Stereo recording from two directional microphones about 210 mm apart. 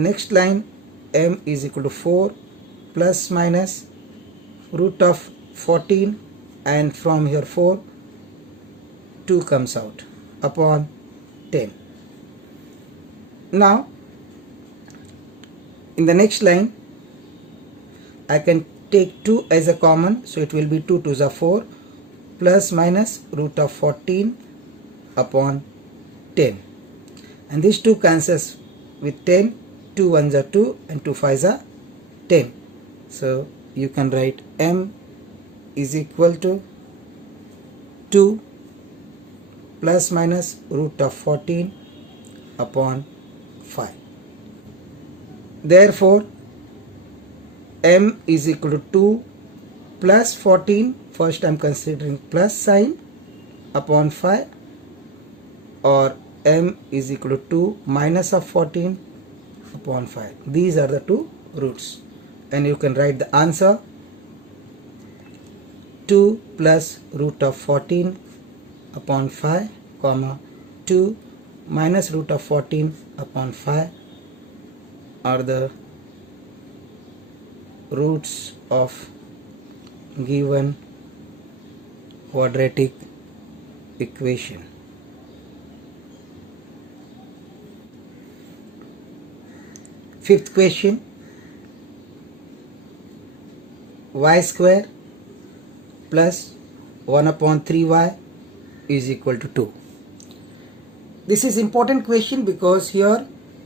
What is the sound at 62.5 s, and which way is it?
Speech, 50° right (ahead or behind).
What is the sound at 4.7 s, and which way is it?
Speech, 50° right (ahead or behind).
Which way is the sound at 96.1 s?
50° right (ahead or behind).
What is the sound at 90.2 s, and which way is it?
Speech, 50° right (ahead or behind).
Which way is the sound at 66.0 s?
50° right (ahead or behind).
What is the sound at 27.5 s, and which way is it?
Speech, 45° right (ahead or behind).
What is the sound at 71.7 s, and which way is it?
Speech, 50° right (ahead or behind).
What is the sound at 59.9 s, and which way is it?
Speech, 50° right (ahead or behind).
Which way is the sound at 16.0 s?
40° right (ahead or behind).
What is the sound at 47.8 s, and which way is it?
Speech, 50° right (ahead or behind).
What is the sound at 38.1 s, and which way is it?
Speech, 35° right (ahead or behind).